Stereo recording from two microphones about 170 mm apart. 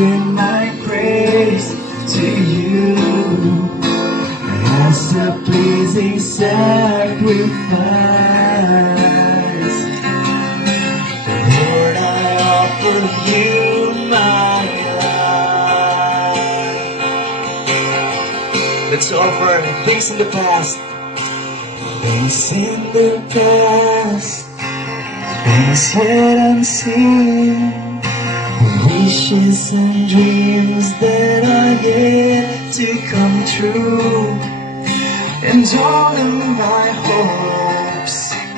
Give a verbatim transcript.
My praise to you as a pleasing sacrifice. Lord, I offer you my life. Let's offer things in the past. Things in the past, things yet unseen, wishes and dreams that are yet to come true, and all of my hopes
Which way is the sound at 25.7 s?
Centre (ahead or behind).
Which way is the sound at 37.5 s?
50° right (ahead or behind).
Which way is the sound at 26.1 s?
20° right (ahead or behind).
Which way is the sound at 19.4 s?
35° right (ahead or behind).